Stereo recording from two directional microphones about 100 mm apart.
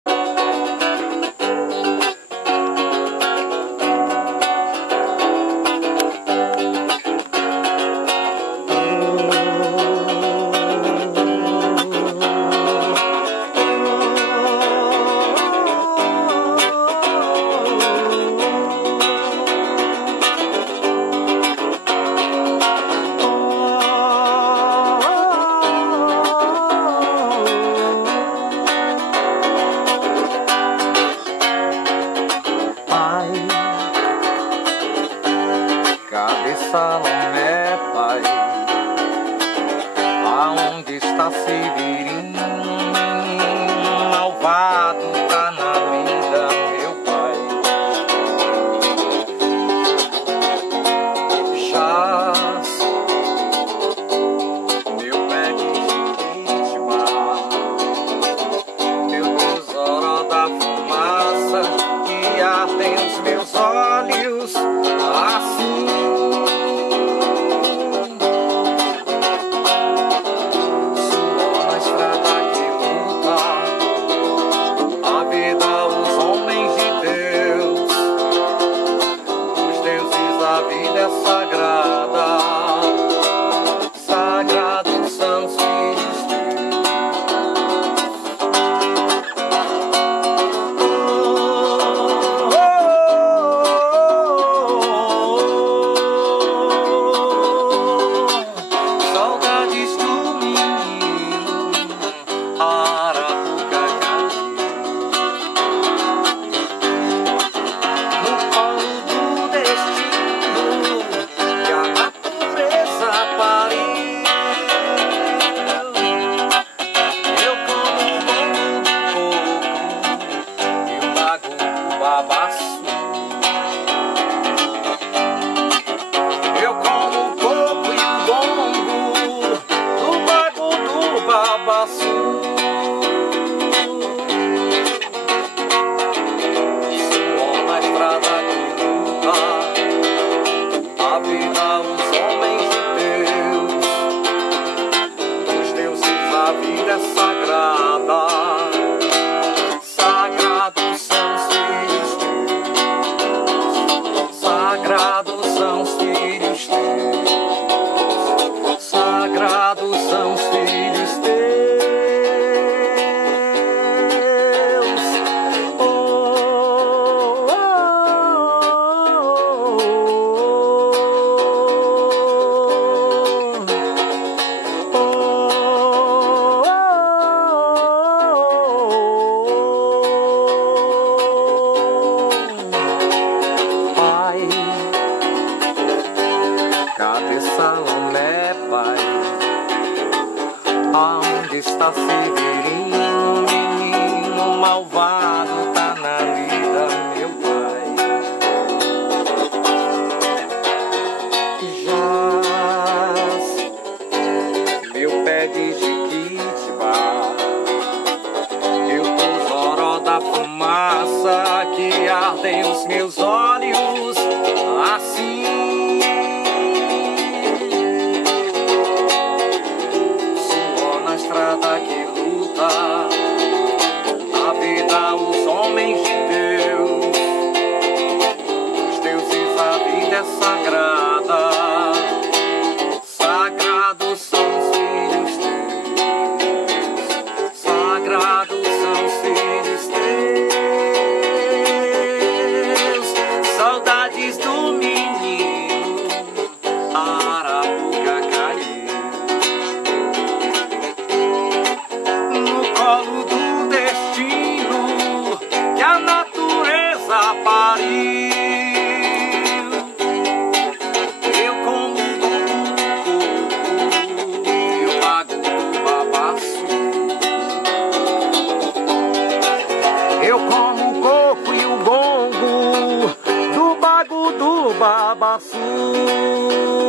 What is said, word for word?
Salomé, pai, aonde está Severino? Malvado tá na lida, meu pai. Jaz, meu pé de Jequitibá, meu tesouro da fumaça que ardem os meus olhos assim. A vida é sagrada, sagrados são os filhos de Deus. Oh, oh, oh, oh. Saudades do menino Arapucaí, no colo do destino. Eu como o coco e o bongo do bago do babaçu. Suor na estrada que luta, a vida os homens de Deus. Dos deuses a vida é sagrada, sagrados são os filhos de Deus. Sagrados são os filhos de Deus. Sagrados são os filhos de Deus. Oh, oh, oh, oh, oh. Pai, cadê Salomé, pai? Aonde está Severino? Menino malvado tá na lida, meu pai. Jaz, meu pé de Jequitibá, eu tesouro da fumaça que ardem os meus olhos assim. Estrada que luta, a vida os homens de Deus. Os deuses a vida é sagrada, sagrados são os filhos de Deus. Sagrados são os filhos de Deus. Saudades do menino Arapucaí, colo do destino que a natureza pariu. Eu como o coco e o bago do babaçu. Eu como o coco e o bongo do bago do babaçu.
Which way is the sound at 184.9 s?
25° right (ahead or behind).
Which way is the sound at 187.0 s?
35° left (ahead or behind).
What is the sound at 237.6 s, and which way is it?
Music, 15° right (ahead or behind).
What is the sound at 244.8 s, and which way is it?
Music, 15° right (ahead or behind).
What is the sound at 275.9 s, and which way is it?
Music, 35° right (ahead or behind).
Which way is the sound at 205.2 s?
35° right (ahead or behind).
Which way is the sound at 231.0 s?
Centre (ahead or behind).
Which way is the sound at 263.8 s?
15° right (ahead or behind).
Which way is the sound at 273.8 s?
25° left (ahead or behind).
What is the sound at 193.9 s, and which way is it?
Music, 20° left (ahead or behind).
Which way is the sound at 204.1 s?
10° left (ahead or behind).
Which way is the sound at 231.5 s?
10° right (ahead or behind).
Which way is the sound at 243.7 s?
5° right (ahead or behind).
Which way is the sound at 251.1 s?
15° right (ahead or behind).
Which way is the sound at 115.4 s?
15° right (ahead or behind).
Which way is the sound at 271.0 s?
30° left (ahead or behind).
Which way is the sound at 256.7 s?
Centre (ahead or behind).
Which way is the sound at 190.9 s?
40° left (ahead or behind).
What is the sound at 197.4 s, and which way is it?
Music, 30° left (ahead or behind).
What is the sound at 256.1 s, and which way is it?
Music, 10° right (ahead or behind).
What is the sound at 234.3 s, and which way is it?
Music, 20° right (ahead or behind).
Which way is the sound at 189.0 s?
25° right (ahead or behind).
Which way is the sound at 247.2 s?
15° right (ahead or behind).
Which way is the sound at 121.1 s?
15° right (ahead or behind).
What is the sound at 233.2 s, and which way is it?
Music, 5° right (ahead or behind).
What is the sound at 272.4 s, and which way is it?
Music, 25° right (ahead or behind).